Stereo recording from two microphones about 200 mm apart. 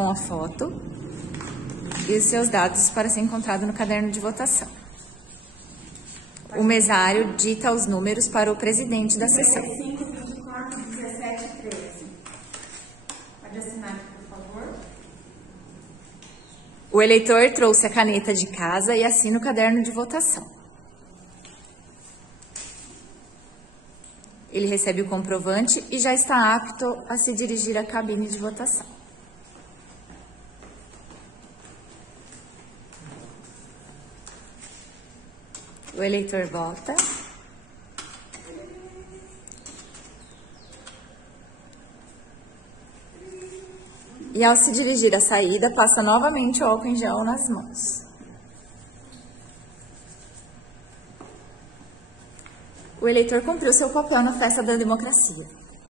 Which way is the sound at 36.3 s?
10° left (ahead or behind).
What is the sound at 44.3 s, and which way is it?
A woman's voice, 15° left (ahead or behind).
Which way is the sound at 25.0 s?
15° left (ahead or behind).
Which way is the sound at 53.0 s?
15° left (ahead or behind).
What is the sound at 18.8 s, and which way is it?
A woman's voice, 5° left (ahead or behind).